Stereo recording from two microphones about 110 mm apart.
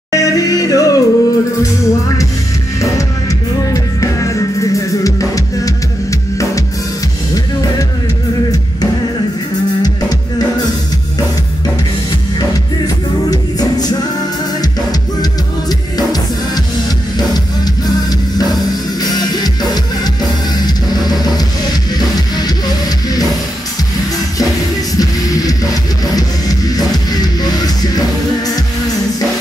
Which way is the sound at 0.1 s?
30° left (ahead or behind).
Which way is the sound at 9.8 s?
35° left (ahead or behind).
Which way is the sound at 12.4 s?
35° left (ahead or behind).